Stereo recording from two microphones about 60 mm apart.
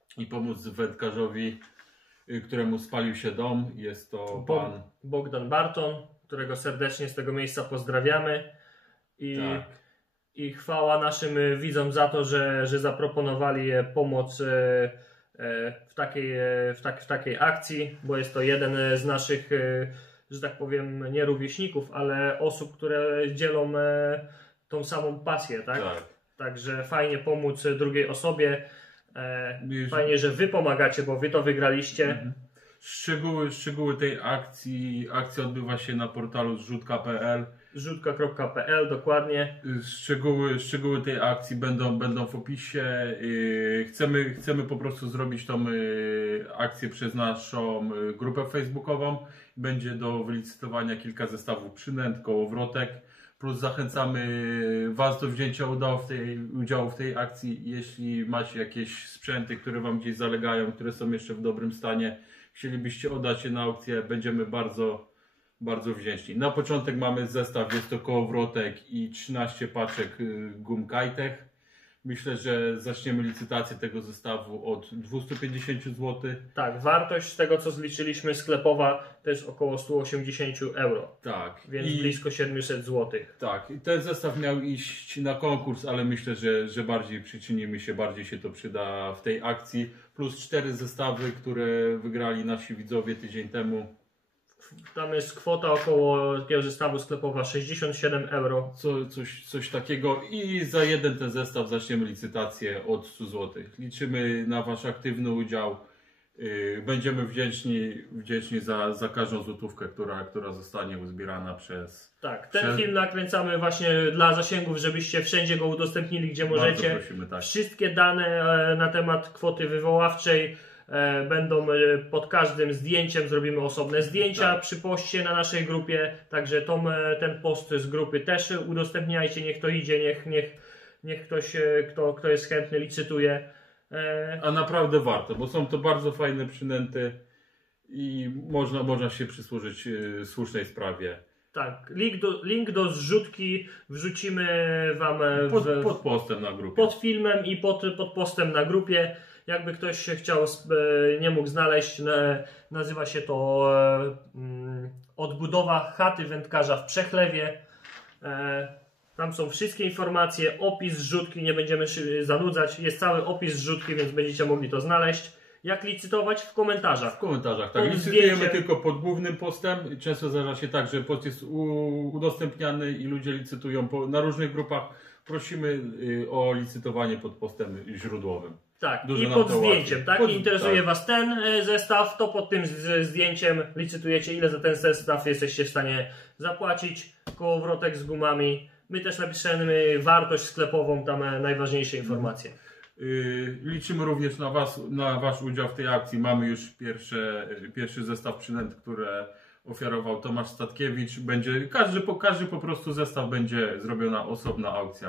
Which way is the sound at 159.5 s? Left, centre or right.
Left.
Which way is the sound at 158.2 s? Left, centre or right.
Left.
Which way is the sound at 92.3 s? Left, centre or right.
Right.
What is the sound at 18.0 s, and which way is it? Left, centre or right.
A man's voice, left.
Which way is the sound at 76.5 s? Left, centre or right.
Left.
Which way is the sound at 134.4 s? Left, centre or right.
Right.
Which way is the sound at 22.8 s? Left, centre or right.
Left.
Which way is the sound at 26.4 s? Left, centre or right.
Left.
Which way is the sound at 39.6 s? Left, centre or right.
Right.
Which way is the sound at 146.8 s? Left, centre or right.
Left.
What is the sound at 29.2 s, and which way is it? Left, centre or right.
Mantra, left.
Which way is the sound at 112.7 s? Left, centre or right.
Left.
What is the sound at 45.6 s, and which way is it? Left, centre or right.
Speech, right.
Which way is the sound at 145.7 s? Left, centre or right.
Right.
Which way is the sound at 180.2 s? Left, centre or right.
Left.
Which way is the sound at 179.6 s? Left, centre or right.
Left.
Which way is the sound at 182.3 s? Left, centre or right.
Left.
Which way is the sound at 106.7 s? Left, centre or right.
Right.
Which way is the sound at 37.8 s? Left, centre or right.
Left.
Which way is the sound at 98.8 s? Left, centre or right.
Right.